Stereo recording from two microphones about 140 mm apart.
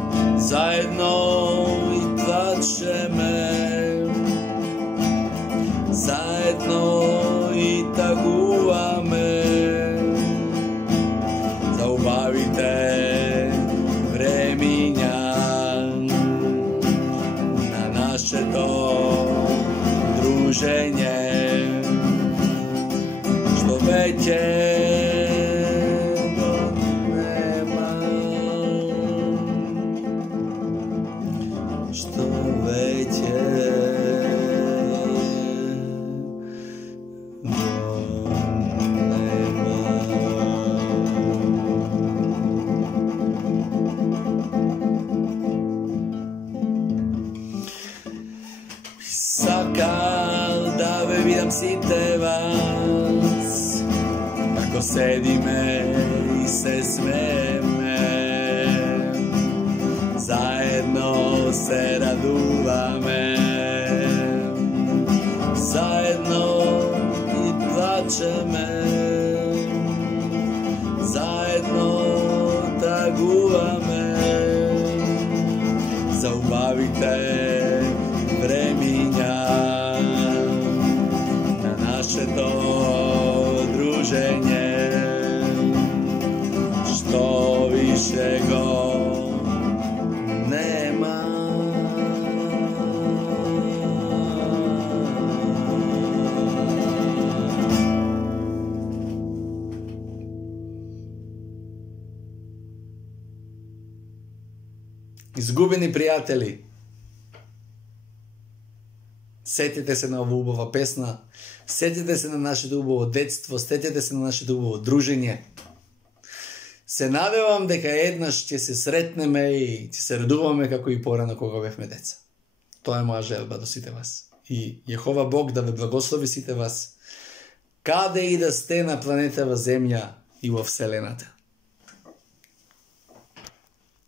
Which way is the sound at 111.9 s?
20° right (ahead or behind).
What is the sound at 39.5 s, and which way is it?
Music, 15° left (ahead or behind).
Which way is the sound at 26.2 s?
20° left (ahead or behind).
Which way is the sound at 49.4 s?
15° right (ahead or behind).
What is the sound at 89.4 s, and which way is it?
Music, 15° left (ahead or behind).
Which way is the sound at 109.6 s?
15° right (ahead or behind).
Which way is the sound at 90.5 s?
20° right (ahead or behind).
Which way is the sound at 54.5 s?
15° right (ahead or behind).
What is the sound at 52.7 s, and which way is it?
Music, 20° left (ahead or behind).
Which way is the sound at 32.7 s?
20° right (ahead or behind).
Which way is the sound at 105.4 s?
15° right (ahead or behind).